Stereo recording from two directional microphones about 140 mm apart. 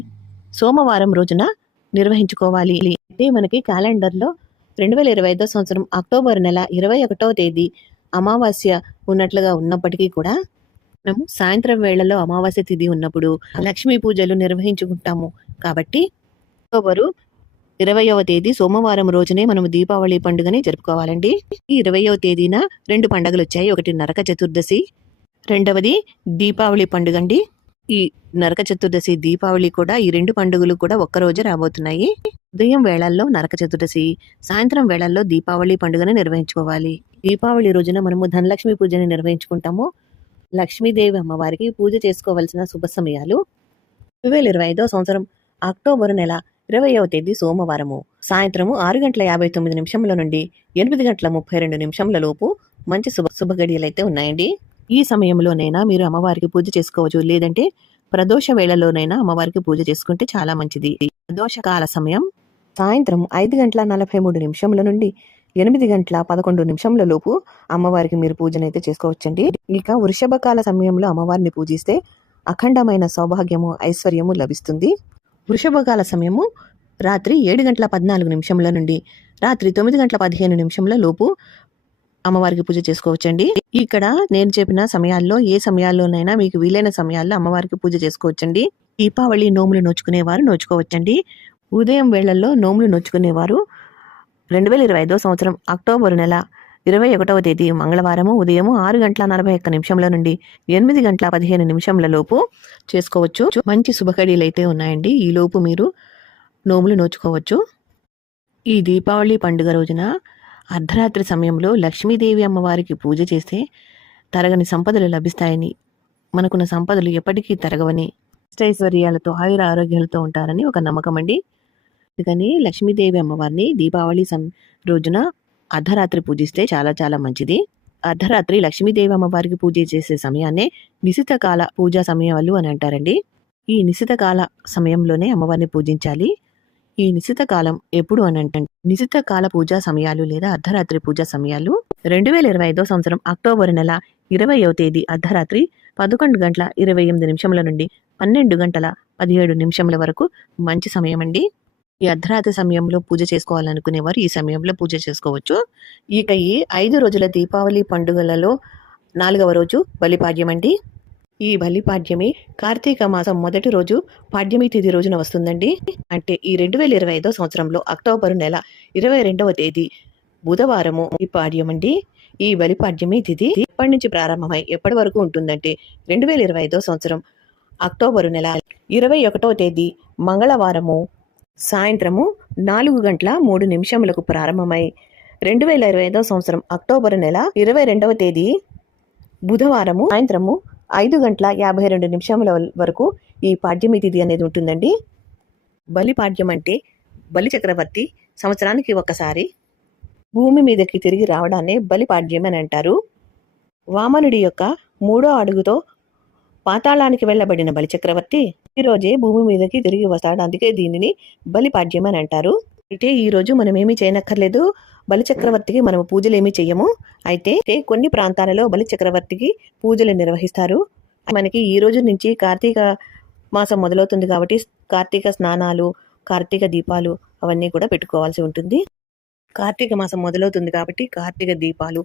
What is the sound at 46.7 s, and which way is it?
Speech, 10° left (ahead or behind).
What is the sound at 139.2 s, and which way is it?
Speech, 45° left (ahead or behind).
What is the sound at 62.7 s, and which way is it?
Speech, 25° left (ahead or behind).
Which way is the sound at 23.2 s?
40° left (ahead or behind).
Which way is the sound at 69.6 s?
30° left (ahead or behind).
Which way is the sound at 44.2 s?
25° left (ahead or behind).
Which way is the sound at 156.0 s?
30° left (ahead or behind).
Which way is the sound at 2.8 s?
35° left (ahead or behind).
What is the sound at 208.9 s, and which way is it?
Speech, 40° left (ahead or behind).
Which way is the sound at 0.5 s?
45° left (ahead or behind).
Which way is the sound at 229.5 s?
25° left (ahead or behind).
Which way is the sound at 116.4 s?
45° left (ahead or behind).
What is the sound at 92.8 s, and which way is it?
Speech, 40° left (ahead or behind).